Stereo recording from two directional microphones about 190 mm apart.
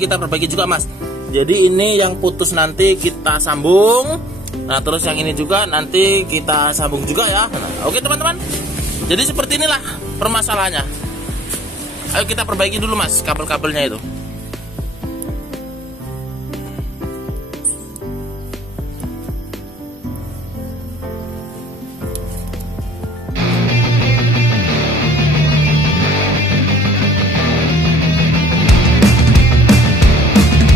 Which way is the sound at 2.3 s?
15° right (ahead or behind).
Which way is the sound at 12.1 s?
Centre (ahead or behind).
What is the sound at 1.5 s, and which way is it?
Speech, 25° right (ahead or behind).